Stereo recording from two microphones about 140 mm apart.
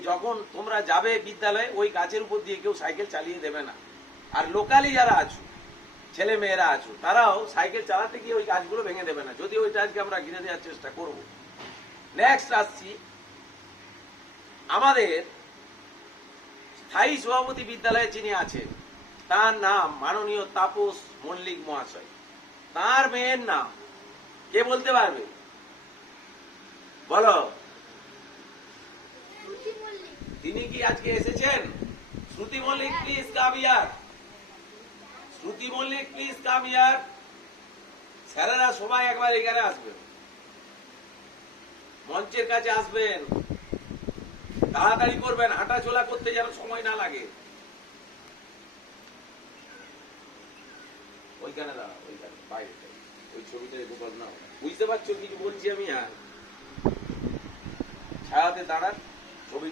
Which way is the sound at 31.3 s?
50° left (ahead or behind).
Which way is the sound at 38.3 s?
50° left (ahead or behind).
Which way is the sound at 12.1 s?
Centre (ahead or behind).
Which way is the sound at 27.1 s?
15° left (ahead or behind).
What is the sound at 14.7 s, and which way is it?
A man's voice, centre (ahead or behind).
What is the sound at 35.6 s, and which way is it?
A man's voice, 50° left (ahead or behind).